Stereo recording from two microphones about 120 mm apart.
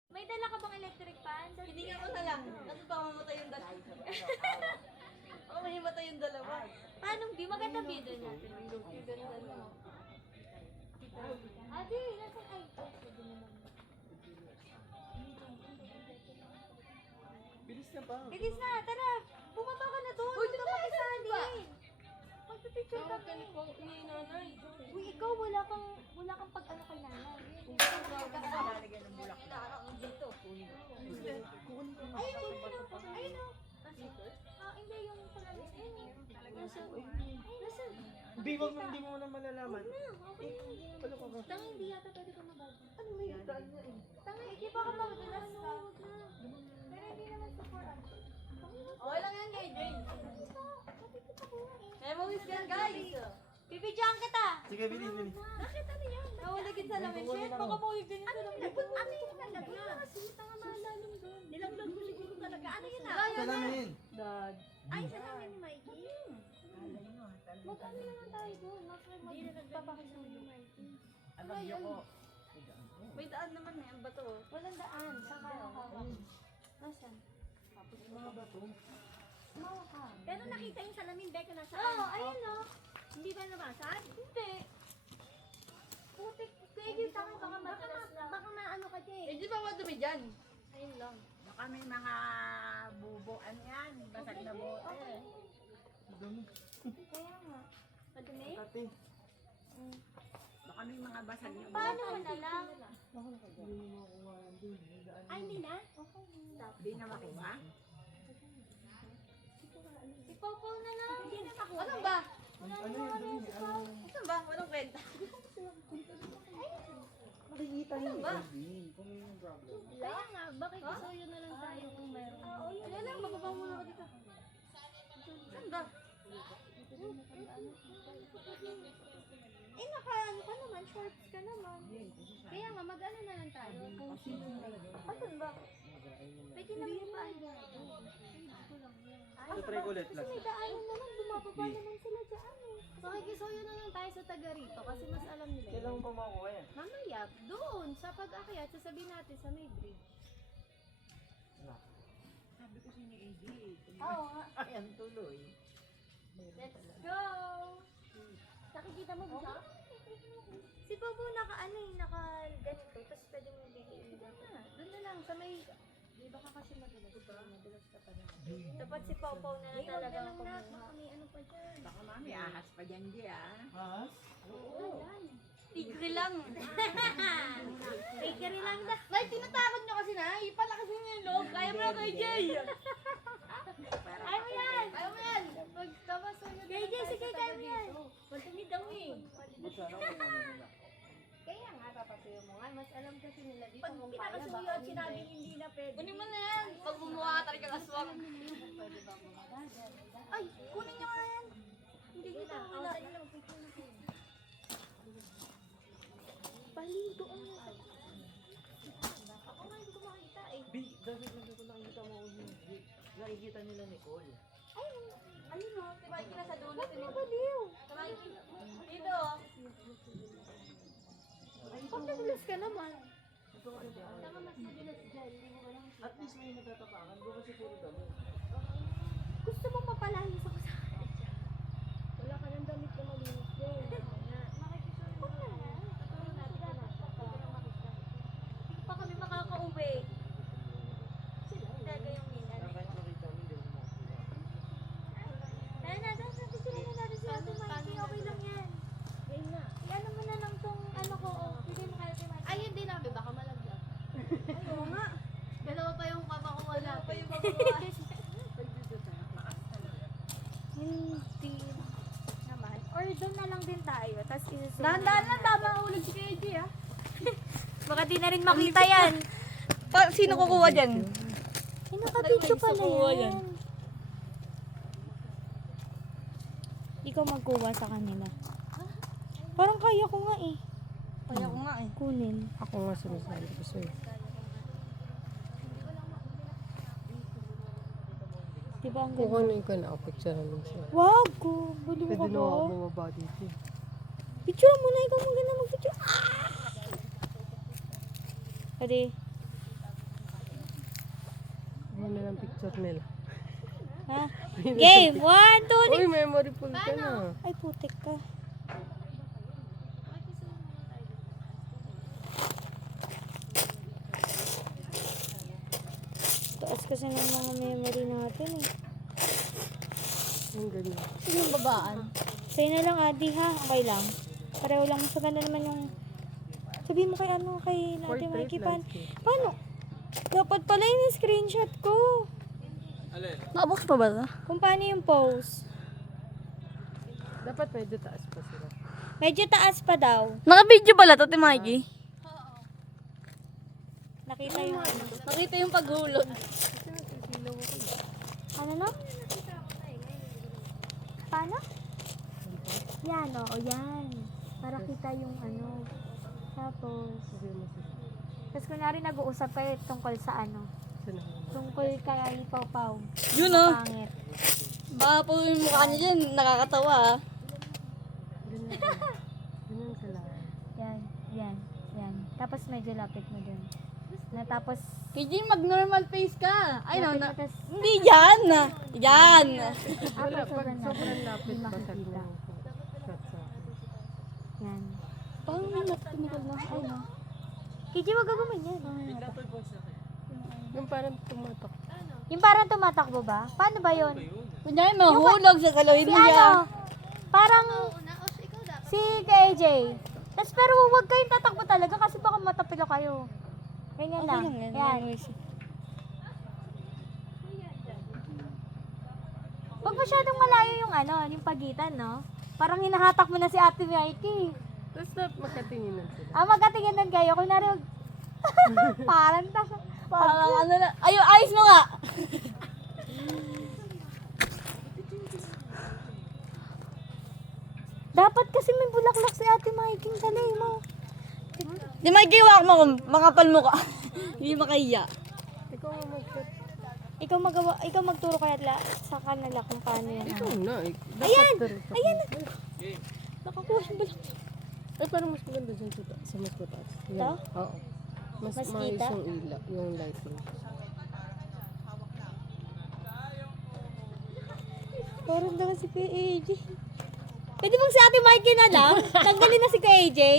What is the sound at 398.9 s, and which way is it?
A woman's voice, 25° right (ahead or behind).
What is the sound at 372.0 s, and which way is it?
Speech, 30° right (ahead or behind).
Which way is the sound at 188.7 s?
5° left (ahead or behind).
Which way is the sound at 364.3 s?
90° left.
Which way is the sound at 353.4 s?
60° left (ahead or behind).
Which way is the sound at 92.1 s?
10° left (ahead or behind).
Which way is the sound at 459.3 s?
60° right (ahead or behind).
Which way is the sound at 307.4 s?
50° right (ahead or behind).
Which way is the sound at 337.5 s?
15° right (ahead or behind).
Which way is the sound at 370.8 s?
35° right (ahead or behind).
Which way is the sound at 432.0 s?
75° right (ahead or behind).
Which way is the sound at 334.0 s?
Centre (ahead or behind).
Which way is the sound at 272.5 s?
35° right (ahead or behind).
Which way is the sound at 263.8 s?
15° left (ahead or behind).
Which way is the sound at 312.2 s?
50° left (ahead or behind).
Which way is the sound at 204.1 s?
35° left (ahead or behind).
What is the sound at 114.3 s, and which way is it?
A woman's voice, centre (ahead or behind).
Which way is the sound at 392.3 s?
30° right (ahead or behind).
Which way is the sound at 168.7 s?
15° left (ahead or behind).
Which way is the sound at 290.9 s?
55° right (ahead or behind).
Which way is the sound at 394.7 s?
50° right (ahead or behind).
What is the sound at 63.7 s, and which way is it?
A woman's voice, 30° left (ahead or behind).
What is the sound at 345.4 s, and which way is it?
Speech, 40° right (ahead or behind).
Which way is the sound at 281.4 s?
40° right (ahead or behind).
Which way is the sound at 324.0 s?
55° left (ahead or behind).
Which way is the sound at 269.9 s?
5° right (ahead or behind).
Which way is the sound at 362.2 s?
90° left.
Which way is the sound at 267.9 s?
15° left (ahead or behind).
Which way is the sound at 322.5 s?
60° right (ahead or behind).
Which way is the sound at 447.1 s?
45° right (ahead or behind).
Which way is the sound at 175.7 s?
10° left (ahead or behind).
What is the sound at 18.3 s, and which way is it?
A woman's voice, centre (ahead or behind).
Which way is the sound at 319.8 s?
70° left (ahead or behind).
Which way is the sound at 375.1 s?
45° right (ahead or behind).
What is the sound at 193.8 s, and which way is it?
A woman's voice, 5° left (ahead or behind).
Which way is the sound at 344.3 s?
55° right (ahead or behind).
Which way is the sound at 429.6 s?
25° right (ahead or behind).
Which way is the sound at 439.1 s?
60° right (ahead or behind).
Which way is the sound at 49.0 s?
20° left (ahead or behind).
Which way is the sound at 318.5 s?
90° left.